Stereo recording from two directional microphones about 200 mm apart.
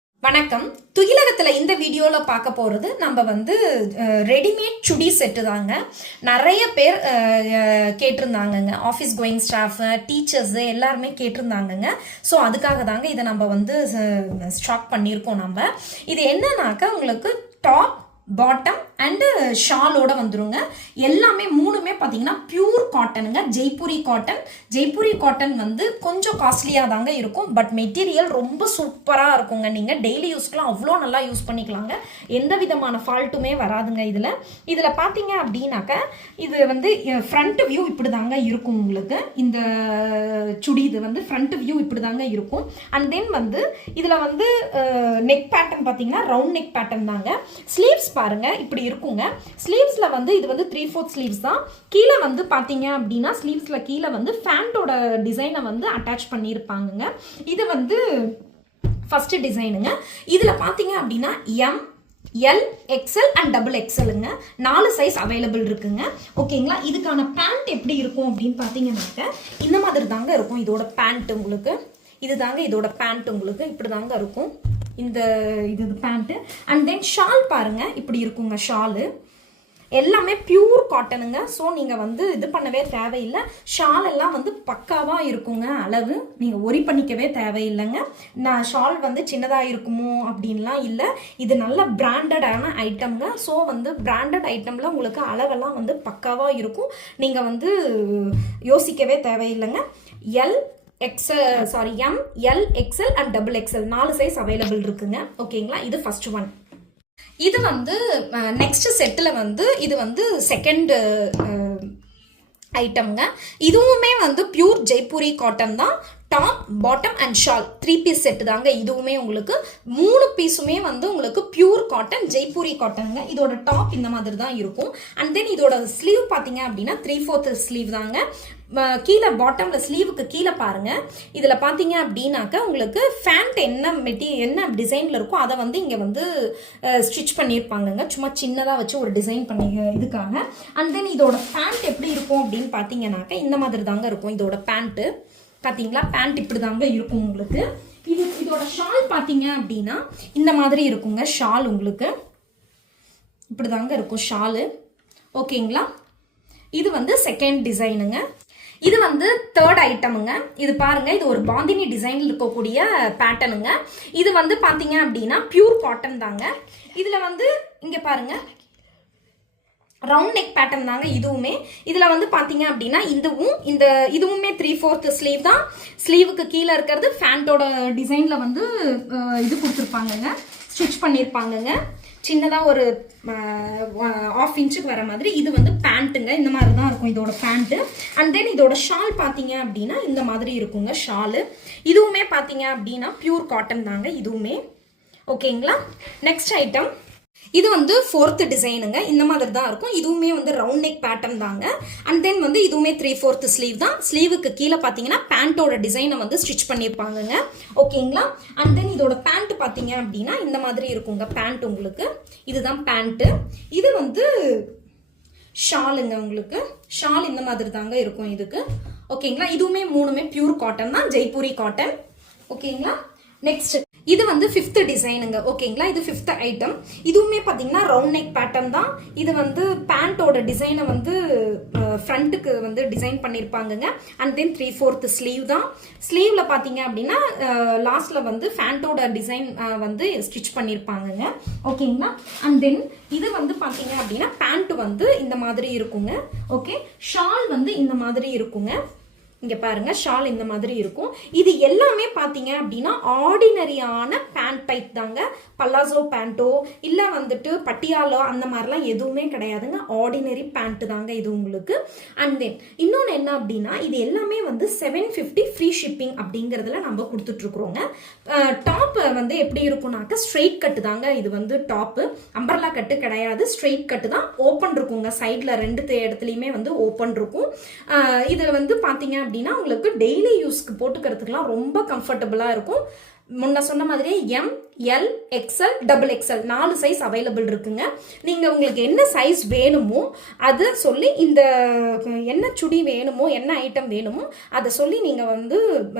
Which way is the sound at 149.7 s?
45° right (ahead or behind).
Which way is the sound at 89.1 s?
50° right (ahead or behind).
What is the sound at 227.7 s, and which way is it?
A woman's voice, 45° right (ahead or behind).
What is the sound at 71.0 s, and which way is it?
Speech, 50° right (ahead or behind).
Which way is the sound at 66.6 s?
25° right (ahead or behind).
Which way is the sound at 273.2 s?
50° right (ahead or behind).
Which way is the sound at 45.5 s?
40° right (ahead or behind).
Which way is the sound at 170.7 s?
50° left (ahead or behind).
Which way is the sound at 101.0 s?
40° right (ahead or behind).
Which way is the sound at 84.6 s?
50° right (ahead or behind).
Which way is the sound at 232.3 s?
50° right (ahead or behind).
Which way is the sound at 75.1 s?
50° right (ahead or behind).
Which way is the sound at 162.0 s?
50° left (ahead or behind).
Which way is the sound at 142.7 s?
45° right (ahead or behind).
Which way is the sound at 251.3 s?
45° right (ahead or behind).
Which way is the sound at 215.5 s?
50° right (ahead or behind).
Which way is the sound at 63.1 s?
40° right (ahead or behind).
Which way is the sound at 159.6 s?
50° left (ahead or behind).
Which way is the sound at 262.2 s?
45° right (ahead or behind).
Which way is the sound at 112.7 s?
45° right (ahead or behind).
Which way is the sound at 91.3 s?
50° right (ahead or behind).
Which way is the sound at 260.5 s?
50° right (ahead or behind).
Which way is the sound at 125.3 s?
45° right (ahead or behind).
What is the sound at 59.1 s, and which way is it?
Speech, 30° right (ahead or behind).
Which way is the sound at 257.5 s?
45° right (ahead or behind).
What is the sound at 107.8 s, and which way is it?
A woman's voice, 45° right (ahead or behind).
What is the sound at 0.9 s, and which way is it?
A woman's voice, 40° right (ahead or behind).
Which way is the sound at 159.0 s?
50° left (ahead or behind).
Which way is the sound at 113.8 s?
40° right (ahead or behind).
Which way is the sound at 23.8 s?
45° right (ahead or behind).